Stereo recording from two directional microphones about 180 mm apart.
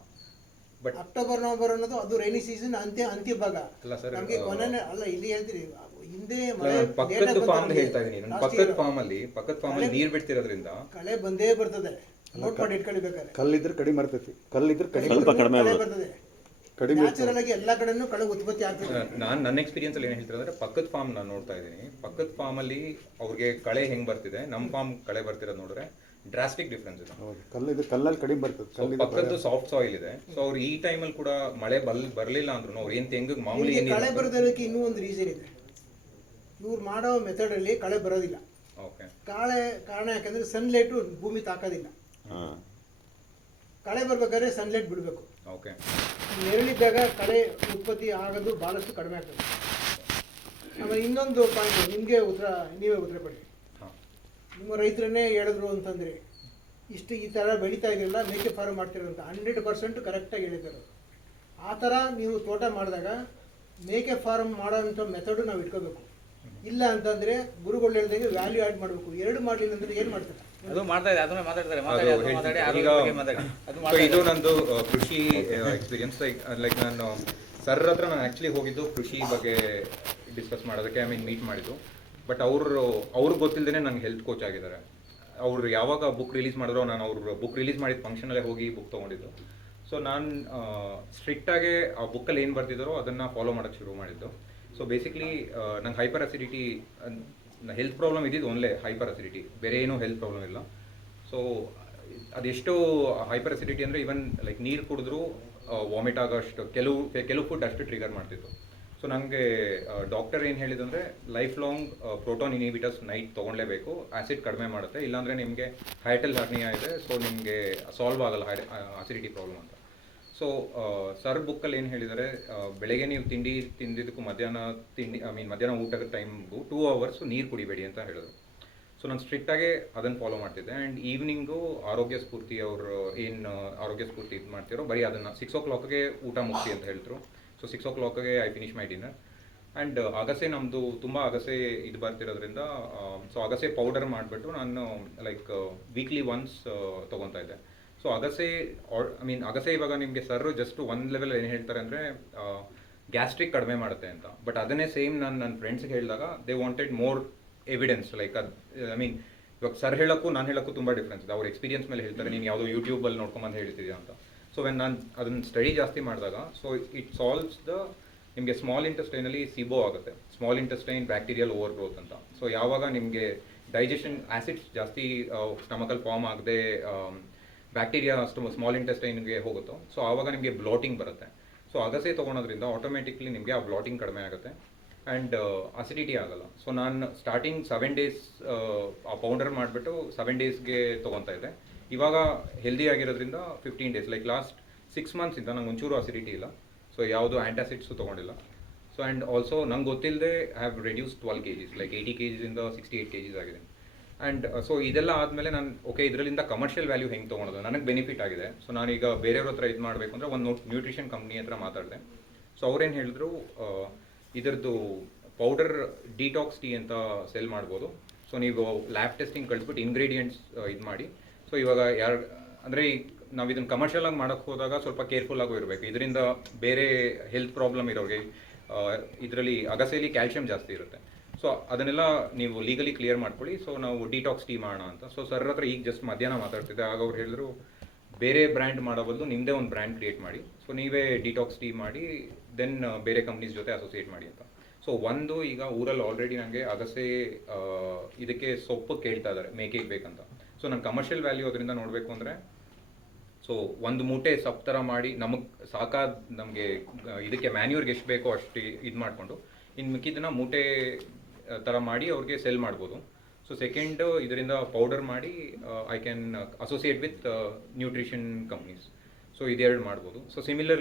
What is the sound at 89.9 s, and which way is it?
Speech, 25° left (ahead or behind).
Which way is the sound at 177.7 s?
30° left (ahead or behind).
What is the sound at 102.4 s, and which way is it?
A man's voice, 30° left (ahead or behind).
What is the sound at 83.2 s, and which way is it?
Speech, 25° left (ahead or behind).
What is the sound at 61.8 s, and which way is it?
Speech, 20° left (ahead or behind).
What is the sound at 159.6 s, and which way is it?
Speech, 30° left (ahead or behind).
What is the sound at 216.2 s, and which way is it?
A man's voice, 30° left (ahead or behind).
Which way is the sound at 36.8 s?
15° left (ahead or behind).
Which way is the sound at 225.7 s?
25° left (ahead or behind).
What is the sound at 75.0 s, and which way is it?
Speech, 30° left (ahead or behind).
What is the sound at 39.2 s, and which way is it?
A man's voice, 20° left (ahead or behind).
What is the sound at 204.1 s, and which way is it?
A man's voice, 25° left (ahead or behind).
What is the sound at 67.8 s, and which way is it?
Speech, 20° left (ahead or behind).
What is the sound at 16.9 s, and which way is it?
A man's voice, 20° left (ahead or behind).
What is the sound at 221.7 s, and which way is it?
A man's voice, 30° left (ahead or behind).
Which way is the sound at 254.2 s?
30° left (ahead or behind).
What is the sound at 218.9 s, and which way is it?
A man's voice, 25° left (ahead or behind).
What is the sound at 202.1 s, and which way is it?
A man's voice, 30° left (ahead or behind).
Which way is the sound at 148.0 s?
25° left (ahead or behind).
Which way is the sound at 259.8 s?
25° left (ahead or behind).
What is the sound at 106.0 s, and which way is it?
Speech, 30° left (ahead or behind).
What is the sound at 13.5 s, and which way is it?
Speech, 35° left (ahead or behind).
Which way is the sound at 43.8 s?
15° left (ahead or behind).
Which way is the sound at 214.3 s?
30° left (ahead or behind).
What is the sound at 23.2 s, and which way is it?
A man's voice, 20° left (ahead or behind).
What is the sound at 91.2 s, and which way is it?
Speech, 30° left (ahead or behind).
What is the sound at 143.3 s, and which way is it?
Speech, 25° left (ahead or behind).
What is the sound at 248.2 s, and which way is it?
Speech, 30° left (ahead or behind).